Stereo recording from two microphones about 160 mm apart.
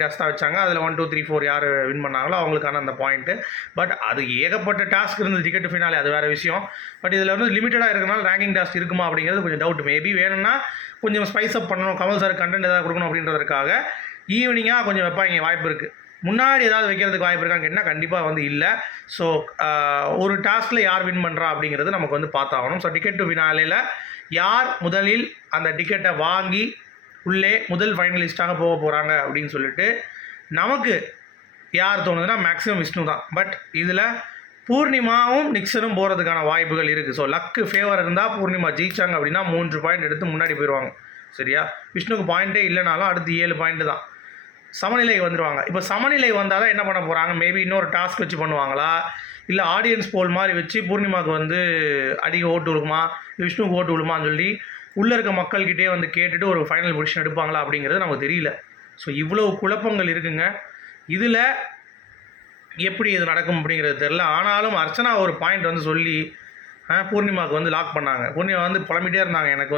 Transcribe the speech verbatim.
டெஸ்ட்டாக வச்சாங்க. அதில் one two three four யார் வின் பண்ணாங்களோ அவங்களுக்கான அந்த பாயிண்ட்டு. பட் அது ஏகப்பட்ட டாஸ்க் இருந்தது டிக்கெட் ஃபினாலே, அது வேறு விஷயம். பட் இதில் வந்து லிமிட்டடாக இருக்கனால ரேங்கிங் டாஸ்க் இருக்குமா அப்படிங்கிறது கொஞ்சம் டவுட். மேபி வேணும்னா கொஞ்சம் ஸ்பைஸ் அப் பண்ணணும், கமல் சார் கண்டென்ட் ஏதாவது கொடுக்கணும் அப்படின்றதுக்காக ஈவினிங்காக கொஞ்சம் வைப்பாங்க, வாய்ப்பு இருக்குது. முன்னாடி ஏதாவது வைக்கிறதுக்கு வாய்ப்பு இருக்காங்க கேட்டால் கண்டிப்பாக வந்து இல்லை. ஸோ ஒரு டாஸ்கில் யார் வின் பண்ணுறா அப்படிங்கிறது நமக்கு வந்து பார்த்தாகணும். ஸோ டிக்கெட் டு ஃபினாலேயில் யார் முதலில் அந்த டிக்கெட்டை வாங்கி உள்ளே முதல் ஃபைனலிஸ்ட்டாக போக போகிறாங்க அப்படின்னு சொல்லிட்டு நமக்கு யார் தோணுதுன்னா மேக்ஸிமம் விஷ்ணு தான். பட் இதில் பூர்ணிமாவும் நிக்சனும் போகிறதுக்கான வாய்ப்புகள் இருக்குது. ஸோ லக்கு ஃபேவர் இருந்தால் பூர்ணிமா ஜெயிச்சாங்க அப்படின்னா மூன்று பாயிண்ட் எடுத்து முன்னாடி போயிடுவாங்க. சரியா? விஷ்ணுக்கு பாயிண்ட்டே இல்லைனாலும் அடுத்து ஏழு பாயிண்ட்டு தான், சமநிலை வந்துடுவாங்க. இப்போ சமநிலை வந்தால் தான் என்ன பண்ண போகிறாங்க, மேபி இன்னொரு டாஸ்க் வச்சு பண்ணுவாங்களா, இல்லை ஆடியன்ஸ் போல் மாதிரி வச்சு பூர்ணிமாவுக்கு வந்து அதிக ஓட்டு விழுமா, விஷ்ணுக்கு ஓட்டு விழுமான்னு சொல்லி உள்ளே இருக்க மக்கள்கிட்டே வந்து கேட்டுட்டு ஒரு ஃபைனல் பொசிஷன் எடுப்பாங்களா அப்படிங்கிறது நமக்கு தெரியல. ஸோ இவ்வளோ குழப்பங்கள் இருக்குங்க. இதில் எப்படி இது நடக்கும் அப்படிங்கிறது தெரில. ஆனாலும் அர்ச்சனா ஒரு பாயிண்ட் வந்து சொல்லி பூர்ணிமாவுக்கு வந்து லாக் பண்ணாங்க. பூர்ணிமா வந்து புலம்பிகிட்டே இருந்தாங்க, எனக்கு வந்து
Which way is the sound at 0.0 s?
35° right (ahead or behind).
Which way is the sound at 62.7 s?
40° right (ahead or behind).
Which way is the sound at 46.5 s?
35° right (ahead or behind).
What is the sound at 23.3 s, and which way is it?
A man's voice, 40° right (ahead or behind).